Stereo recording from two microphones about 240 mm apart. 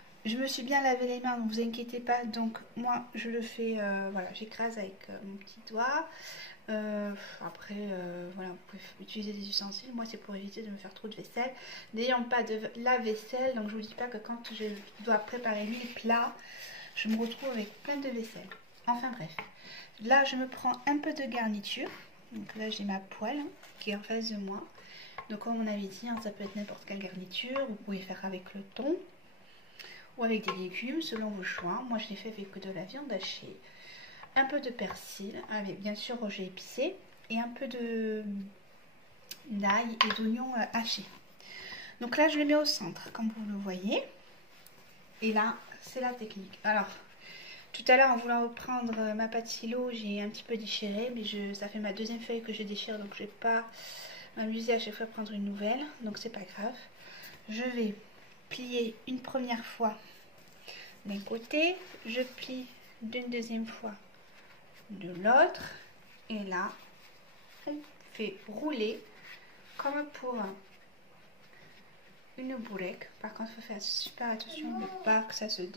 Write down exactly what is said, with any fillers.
Je me suis bien lavé les mains, ne vous inquiétez pas. Donc moi je le fais, euh, voilà, j'écrase avec euh, mon petit doigt. Euh, après euh, voilà, vous pouvez utiliser des ustensiles. Moi c'est pour éviter de me faire trop de vaisselle. N'ayant pas de lave-vaisselle, donc je vous dis pas que quand je dois préparer les plats, je me retrouve avec plein de vaisselle. Enfin bref, là je me prends un peu de garniture. Donc là j'ai ma poêle hein, qui est en face de moi. Donc comme on avait dit, hein, ça peut être n'importe quelle garniture. Vous pouvez faire avec le thon ou avec des légumes selon vos choix. Moi je l'ai fait avec de la viande hachée, un peu de persil, avec bien sûr j'ai épicé, et un peu de d'ail et d'oignons hachés. Donc là je le mets au centre comme vous le voyez, et là c'est la technique. Alors tout à l'heure en voulant reprendre ma pâte silo, j'ai un petit peu déchiré, mais je, ça fait ma deuxième feuille que je déchire, donc je ne vais pas m'amuser à chaque fois à prendre une nouvelle, donc c'est pas grave. Je vais plier une première fois d'un côté, je plie d'une deuxième fois de l'autre, et là on fait rouler comme pour une bourrèque. Par contre il faut faire super attention de ne pas que ça se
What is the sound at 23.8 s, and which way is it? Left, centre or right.
Speech, right.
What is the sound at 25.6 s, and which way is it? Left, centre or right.
Speech, right.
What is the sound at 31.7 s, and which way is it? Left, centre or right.
Speech, right.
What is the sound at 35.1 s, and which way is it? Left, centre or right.
Speech, right.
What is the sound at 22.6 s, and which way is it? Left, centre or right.
Speech, right.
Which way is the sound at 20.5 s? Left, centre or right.
Right.